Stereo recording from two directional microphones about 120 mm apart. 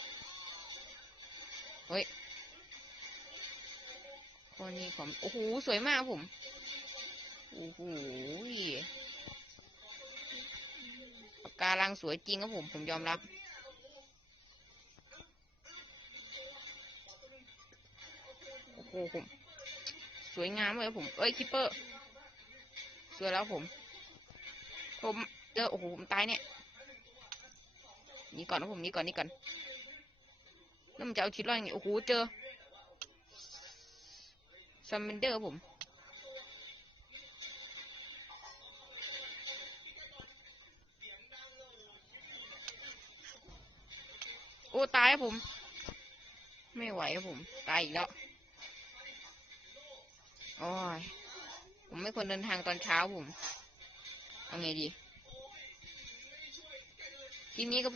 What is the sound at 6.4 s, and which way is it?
Music, 45° right (ahead or behind).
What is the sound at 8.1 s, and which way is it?
Speech, 40° right (ahead or behind).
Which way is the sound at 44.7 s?
Centre (ahead or behind).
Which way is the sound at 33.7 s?
Centre (ahead or behind).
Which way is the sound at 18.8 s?
Centre (ahead or behind).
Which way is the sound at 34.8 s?
Centre (ahead or behind).